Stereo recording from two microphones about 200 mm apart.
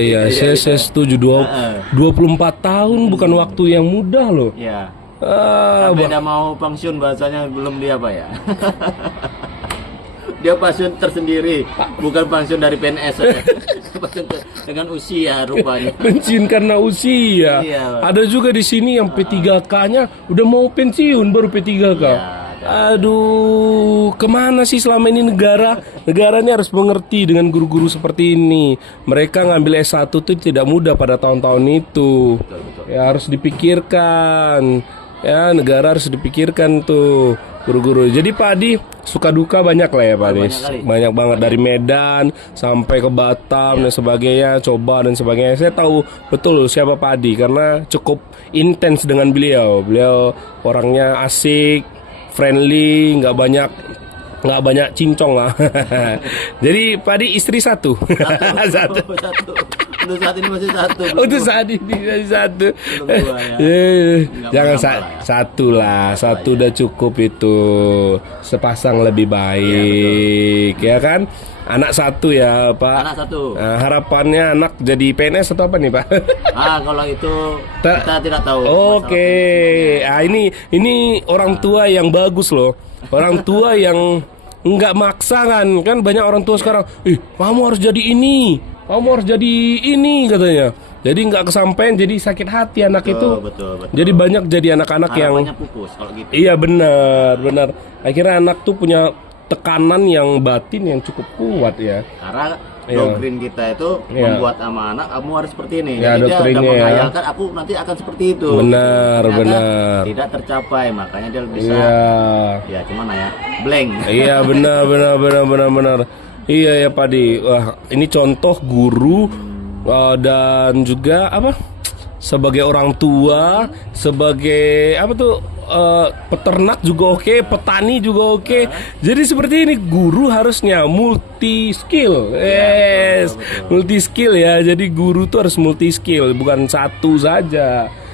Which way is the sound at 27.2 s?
50° left (ahead or behind).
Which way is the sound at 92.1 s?
55° left (ahead or behind).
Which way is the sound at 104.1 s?
55° left (ahead or behind).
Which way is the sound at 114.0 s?
60° left (ahead or behind).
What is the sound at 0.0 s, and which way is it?
Speech, 55° left (ahead or behind).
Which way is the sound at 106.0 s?
55° left (ahead or behind).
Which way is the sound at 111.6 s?
55° left (ahead or behind).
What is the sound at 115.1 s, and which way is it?
Speech, 55° left (ahead or behind).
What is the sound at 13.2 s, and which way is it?
Speech, 55° left (ahead or behind).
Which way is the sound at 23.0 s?
55° left (ahead or behind).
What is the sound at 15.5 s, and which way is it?
Speech, 45° left (ahead or behind).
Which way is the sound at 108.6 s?
55° left (ahead or behind).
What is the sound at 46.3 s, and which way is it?
A man's voice, 50° left (ahead or behind).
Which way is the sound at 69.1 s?
55° left (ahead or behind).